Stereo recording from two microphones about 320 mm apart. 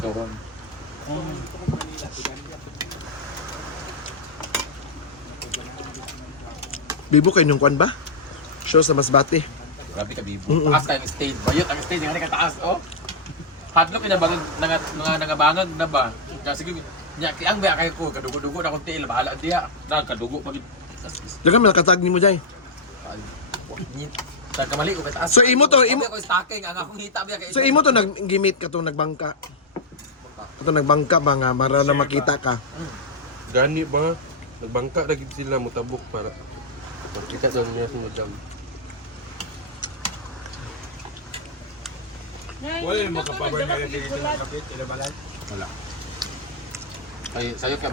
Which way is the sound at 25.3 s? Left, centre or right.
Centre.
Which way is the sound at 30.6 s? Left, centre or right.
Centre.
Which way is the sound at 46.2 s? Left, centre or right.
Centre.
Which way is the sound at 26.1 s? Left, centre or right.
Centre.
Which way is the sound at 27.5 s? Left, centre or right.
Centre.